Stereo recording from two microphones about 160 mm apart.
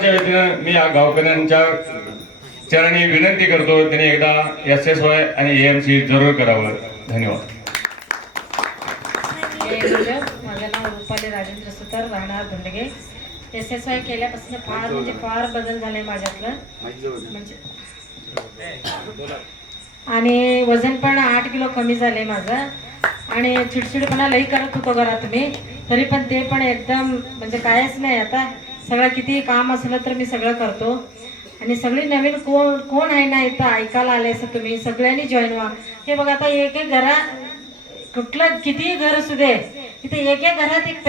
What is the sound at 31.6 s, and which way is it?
A woman's voice, 55° left (ahead or behind).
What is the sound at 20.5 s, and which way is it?
Speech, 45° left (ahead or behind).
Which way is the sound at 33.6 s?
55° left (ahead or behind).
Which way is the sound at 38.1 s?
45° left (ahead or behind).